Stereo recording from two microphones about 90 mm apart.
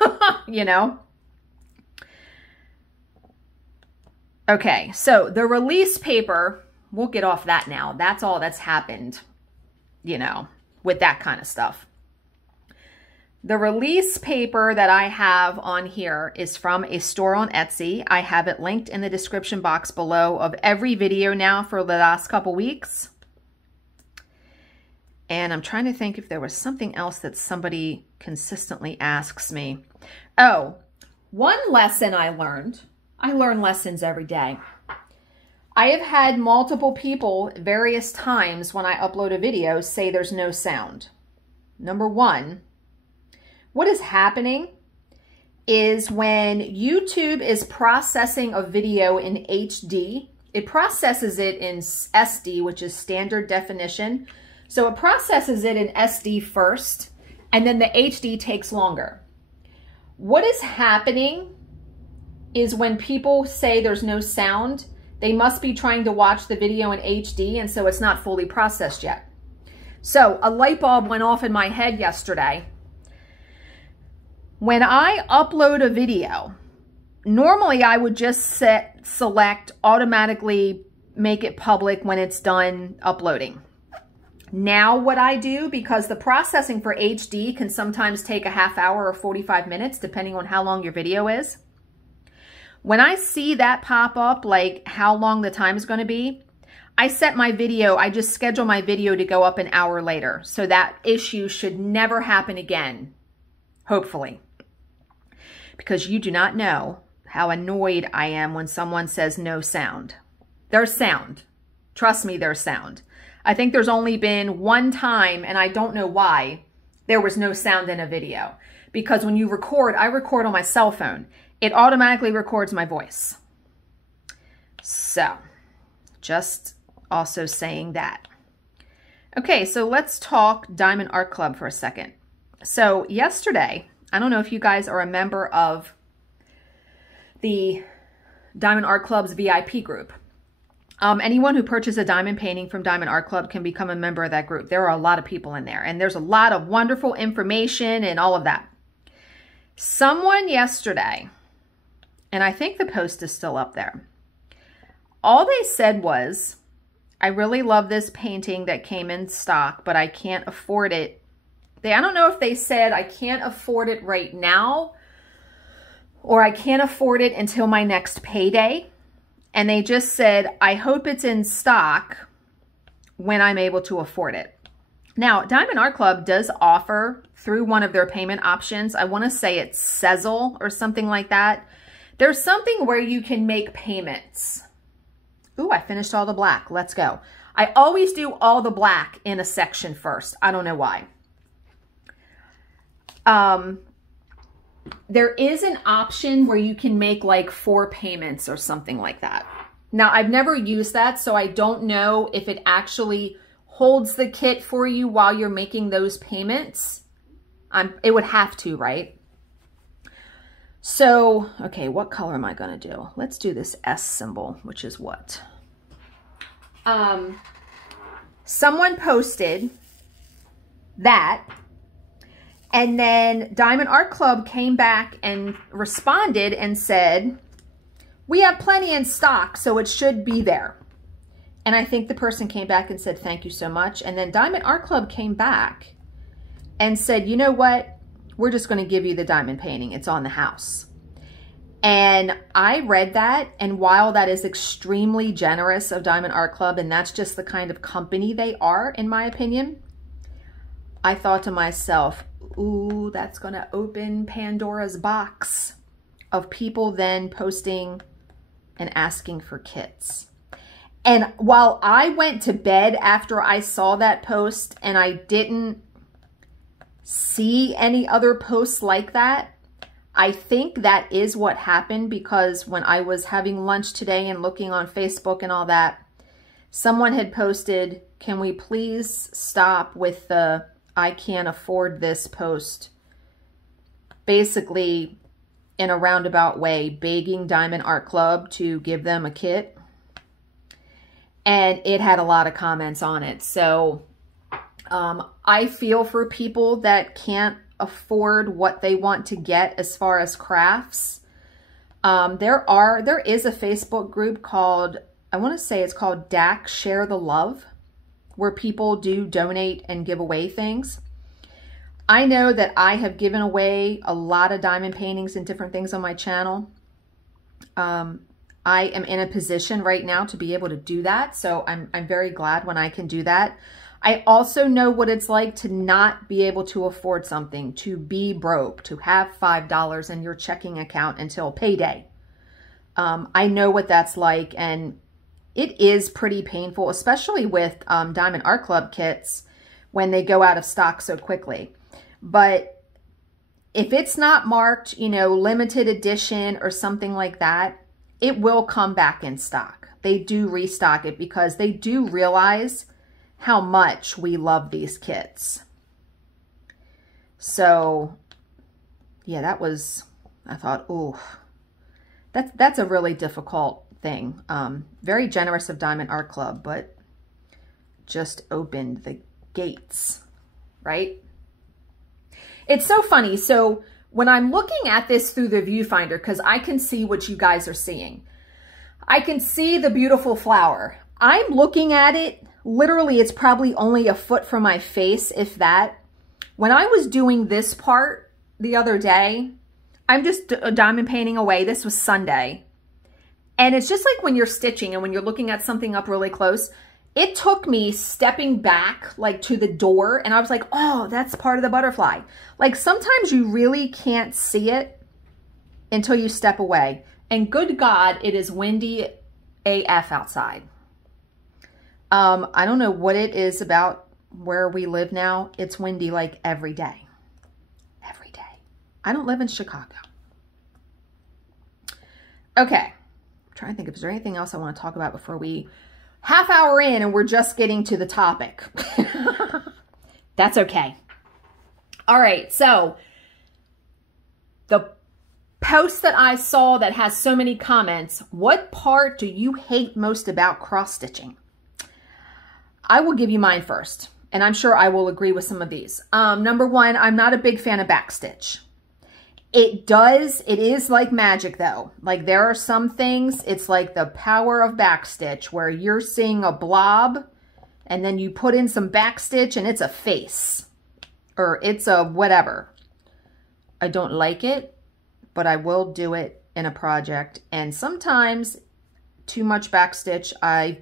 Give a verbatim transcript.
you know? Okay, so the release paper, we'll get off that now. That's all that's happened, you know, with that kind of stuff. The release paper that I have on here is from a store on Etsy. I have it linked in the description box below of every video now for the last couple weeks. And I'm trying to think if there was something else that somebody consistently asks me. Oh, one lesson I learned. I learn lessons every day. I have had multiple people various times when I upload a video say there's no sound. Number one, what is happening is when YouTube is processing a video in H D, it processes it in S D, which is standard definition. So it processes it in S D first, and then the H D takes longer. What is happening is when people say there's no sound, they must be trying to watch the video in H D, and so it's not fully processed yet. So a light bulb went off in my head yesterday. When I upload a video, normally I would just set, select, automatically make it public when it's done uploading. Now what I do, because the processing for H D can sometimes take a half hour or forty-five minutes, depending on how long your video is. When I see that pop up, like how long the time is going to be, I set my video, I just schedule my video to go up an hour later. So that issue should never happen again, hopefully. Because you do not know how annoyed I am when someone says no sound. There's sound. Trust me, there's sound. I think there's only been one time, and I don't know why, there was no sound in a video. Because when you record, I record on my cell phone. It automatically records my voice. So, just also saying that. Okay, so let's talk Diamond Art Club for a second. So yesterday, I don't know if you guys are a member of the Diamond Art Club's V I P group. Um, anyone who purchases a diamond painting from Diamond Art Club can become a member of that group. There are a lot of people in there, and there's a lot of wonderful information and all of that. Someone yesterday, and I think the post is still up there, all they said was, I really love this painting that came in stock, but I can't afford it. They, I don't know if they said, I can't afford it right now, or I can't afford it until my next payday. And they just said, I hope it's in stock when I'm able to afford it. Now, Diamond Art Club does offer, through one of their payment options, I want to say it's Sezzle or something like that. There's something where you can make payments. Ooh, I finished all the black. Let's go. I always do all the black in a section first. I don't know why. Um, there is an option where you can make like four payments or something like that. Now, I've never used that, so I don't know if it actually holds the kit for you while you're making those payments. Um, it would have to, right? So, okay, what color am I going to do? Let's do this S symbol, which is what? Um, someone posted that, and then Diamond Art Club came back and responded and said, we have plenty in stock, so it should be there. And I think the person came back and said, thank you so much. And then Diamond Art Club came back and said, you know what? We're just going to give you the diamond painting. It's on the house. And I read that, and while that is extremely generous of Diamond Art Club, and that's just the kind of company they are, in my opinion, I thought to myself, ooh, that's going to open Pandora's box of people then posting and asking for kits. And while I went to bed after I saw that post and I didn't see any other posts like that, I think that is what happened, because when I was having lunch today and looking on Facebook and all that, someone had posted, can we please stop with the I can't afford this post, basically in a roundabout way, begging Diamond Art Club to give them a kit. And it had a lot of comments on it. So um, I feel for people that can't afford what they want to get as far as crafts. Um, there are, there is a Facebook group called, I want to say it's called D A C Share the Love, where people do donate and give away things. I know that I have given away a lot of diamond paintings and different things on my channel. Um, I am in a position right now to be able to do that. So I'm, I'm very glad when I can do that. I also know what it's like to not be able to afford something, to be broke, to have five dollars in your checking account until payday. Um, I know what that's like, and it is pretty painful, especially with um, Diamond Art Club kits when they go out of stock so quickly. But if it's not marked, you know, limited edition or something like that, it will come back in stock. They do restock it because they do realize how much we love these kits. So, yeah, that was, I thought, ooh, that's, that's a really difficult thing. Um, very generous of Diamond Art Club, but just opened the gates, right? It's so funny. So when I'm looking at this through the viewfinder, because I can see what you guys are seeing, I can see the beautiful flower. I'm looking at it, literally, it's probably only a foot from my face, if that. When I was doing this part the other day, I'm just diamond painting away. This was Sunday. And it's just like when you're stitching and when you're looking at something up really close, it took me stepping back like to the door, and I was like, oh, that's part of the butterfly. Like sometimes you really can't see it until you step away. And good God, it is windy A F outside. Um, I don't know what it is about where we live now. It's windy like every day. Every day. I don't live in Chicago. Okay. I'm trying to think if there's anything else I want to talk about before we... Half hour in and we're just getting to the topic. That's okay. All right, so the post that I saw that has so many comments, what part do you hate most about cross-stitching? I will give you mine first, and I'm sure I will agree with some of these. Um, number one, I'm not a big fan of backstitch. It does, it is like magic though. Like there are some things, it's like the power of backstitch where you're seeing a blob and then you put in some backstitch and it's a face or it's a whatever. I don't like it, but I will do it in a project. And sometimes too much backstitch, I've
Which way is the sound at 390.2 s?
25° right (ahead or behind).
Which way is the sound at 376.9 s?
40° right (ahead or behind).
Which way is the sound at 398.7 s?
55° right (ahead or behind).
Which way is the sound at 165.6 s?
40° right (ahead or behind).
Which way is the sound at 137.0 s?
30° right (ahead or behind).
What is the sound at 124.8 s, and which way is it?
Speech, 5° right (ahead or behind).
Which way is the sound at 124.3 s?
5° right (ahead or behind).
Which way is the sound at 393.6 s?
30° right (ahead or behind).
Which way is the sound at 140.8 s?
10° right (ahead or behind).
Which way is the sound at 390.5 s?
10° right (ahead or behind).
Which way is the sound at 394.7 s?
15° right (ahead or behind).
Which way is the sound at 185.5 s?
35° right (ahead or behind).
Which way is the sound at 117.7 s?
25° right (ahead or behind).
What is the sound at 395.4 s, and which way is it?
A woman's voice, 20° right (ahead or behind).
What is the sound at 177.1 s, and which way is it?
Speech, 25° right (ahead or behind).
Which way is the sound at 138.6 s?
20° right (ahead or behind).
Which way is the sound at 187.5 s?
25° right (ahead or behind).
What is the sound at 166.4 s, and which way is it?
Speech, 25° right (ahead or behind).